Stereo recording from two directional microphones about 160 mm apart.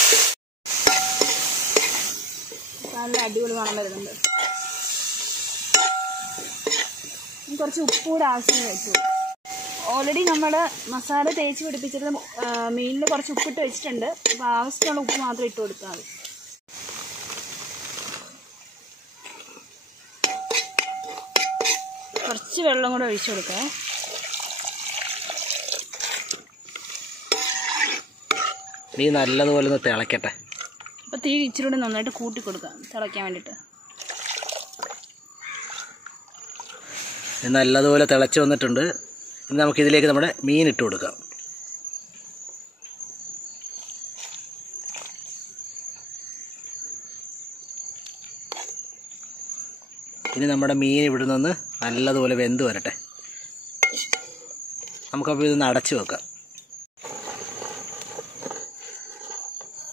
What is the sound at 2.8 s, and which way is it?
Dishes, 20° right (ahead or behind).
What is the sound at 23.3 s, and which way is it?
Water, 25° right (ahead or behind).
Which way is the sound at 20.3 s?
40° right (ahead or behind).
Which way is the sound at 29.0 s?
5° left (ahead or behind).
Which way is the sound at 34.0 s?
45° right (ahead or behind).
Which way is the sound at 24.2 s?
40° right (ahead or behind).